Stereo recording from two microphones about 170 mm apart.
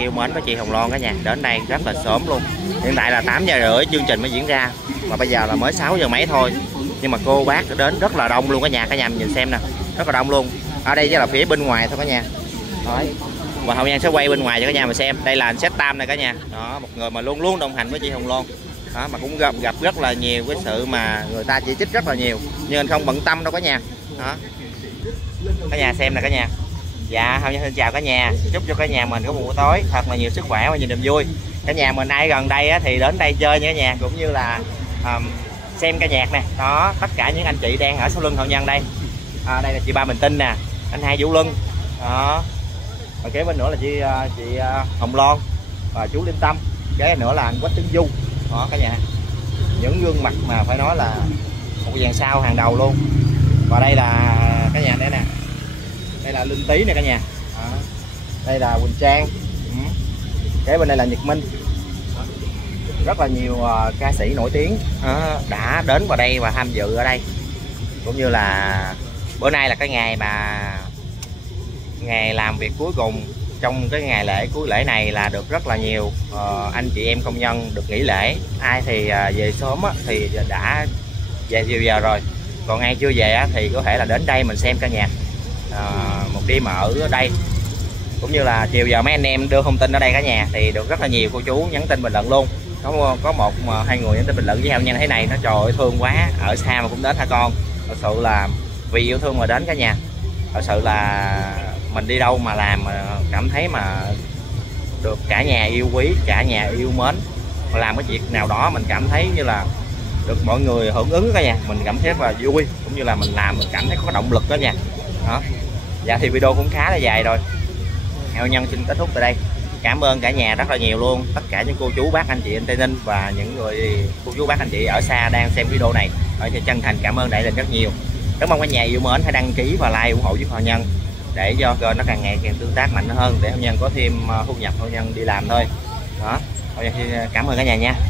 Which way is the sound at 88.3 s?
10° left (ahead or behind).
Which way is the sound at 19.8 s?
5° right (ahead or behind).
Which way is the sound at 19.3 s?
10° left (ahead or behind).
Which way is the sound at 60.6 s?
20° right (ahead or behind).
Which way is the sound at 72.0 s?
Centre (ahead or behind).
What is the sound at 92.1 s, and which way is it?
Speech, 5° left (ahead or behind).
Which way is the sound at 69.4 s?
Centre (ahead or behind).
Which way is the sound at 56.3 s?
35° right (ahead or behind).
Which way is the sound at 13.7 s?
5° right (ahead or behind).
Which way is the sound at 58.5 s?
25° right (ahead or behind).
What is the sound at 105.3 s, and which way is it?
Speech, centre (ahead or behind).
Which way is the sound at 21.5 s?
20° left (ahead or behind).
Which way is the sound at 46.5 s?
10° right (ahead or behind).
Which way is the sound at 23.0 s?
5° left (ahead or behind).